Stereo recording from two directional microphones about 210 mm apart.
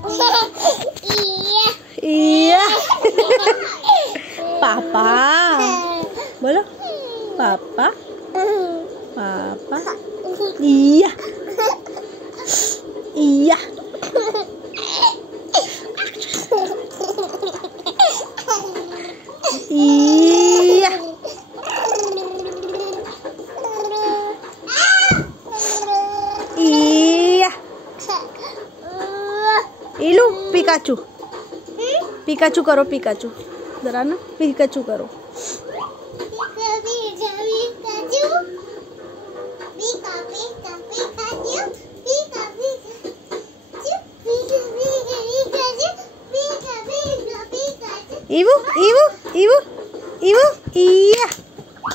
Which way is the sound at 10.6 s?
30° right (ahead or behind).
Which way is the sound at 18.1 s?
20° right (ahead or behind).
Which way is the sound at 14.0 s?
20° right (ahead or behind).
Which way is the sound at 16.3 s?
15° right (ahead or behind).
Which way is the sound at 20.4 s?
15° right (ahead or behind).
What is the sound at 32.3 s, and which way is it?
A woman's voice, centre (ahead or behind).